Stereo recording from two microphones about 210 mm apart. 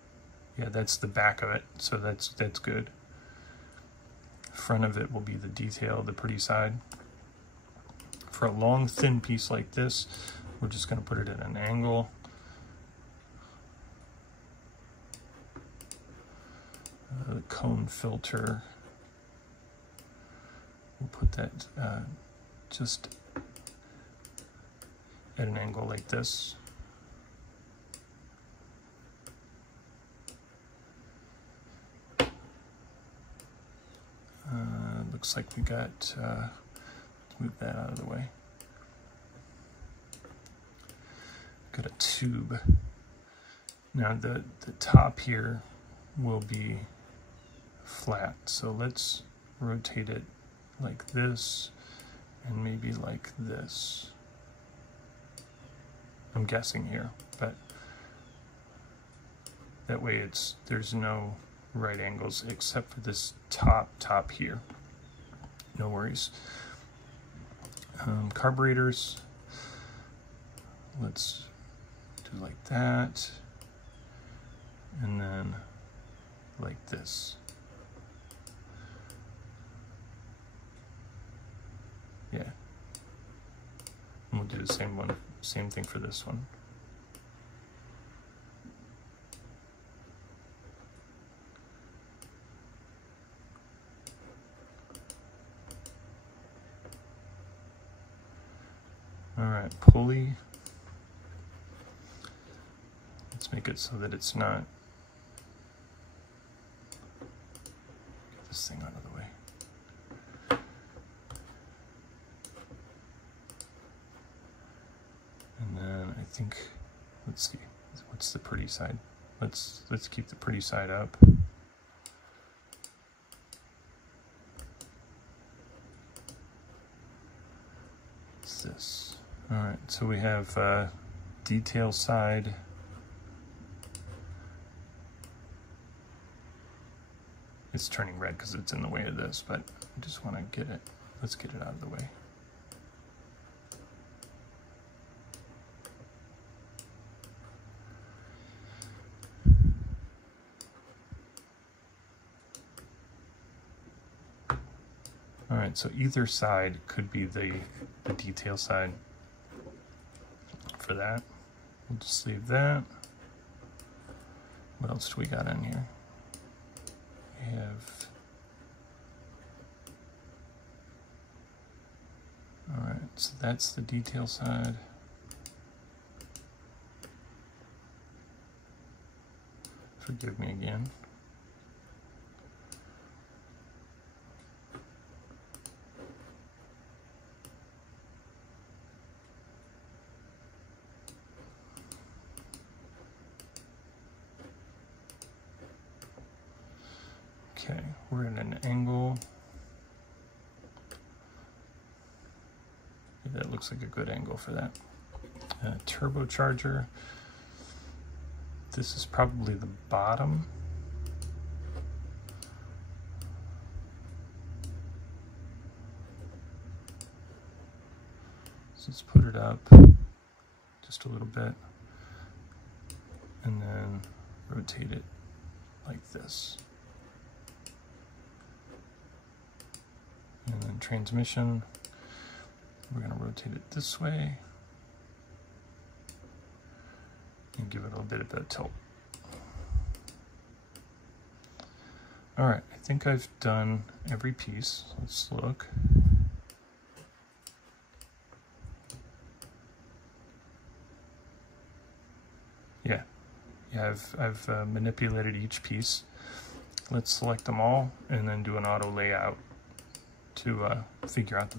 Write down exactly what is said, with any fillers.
Yeah, that's the back of it, so that's that's good. Front of it will be the detail, the pretty side. For a long, thin piece like this, we're just going to put it at an angle. Uh, the cone filter, we'll put that uh, just at an angle like this. Uh, looks like we got, uh, let's move that out of the way. Got a tube. Now the, the top here will be flat, so let's rotate it like this and maybe like this. I'm guessing here, but that way it's there's no right angles except for this top top here. No worries. Um, carburetors, let's do like that, and then like this. Yeah. And we'll do the same one, same thing for this one. All right, pulley. Let's make it so that it's not, get this thing out of the way. And then I think, let's see, what's the pretty side? Let's, let's keep the pretty side up. What's this? All right, so we have uh, detail side, it's turning red because it's in the way of this, but I just want to get it, let's get it out of the way. All right, so either side could be the, the detail side. For that, we'll just leave that. What else do we got in here? We have, all right, so that's the detail side. Forgive me again. Okay, we're at an angle. That looks like a good angle for that. Uh, turbocharger. This is probably the bottom. So let's put it up just a little bit and then rotate it like this. And then transmission, we're going to rotate it this way and give it a little bit of a tilt. All right, I think I've done every piece. Let's look. Yeah, yeah, I've, I've uh, manipulated each piece. Let's select them all and then do an auto layout to uh, figure out the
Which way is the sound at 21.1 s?
20° left (ahead or behind).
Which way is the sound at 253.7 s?
15° left (ahead or behind).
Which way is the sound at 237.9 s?
15° left (ahead or behind).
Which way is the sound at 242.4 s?
15° left (ahead or behind).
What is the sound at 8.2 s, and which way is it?
Speech, 20° left (ahead or behind).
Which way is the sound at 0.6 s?
15° left (ahead or behind).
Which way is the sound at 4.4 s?
20° left (ahead or behind).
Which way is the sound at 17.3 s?
20° left (ahead or behind).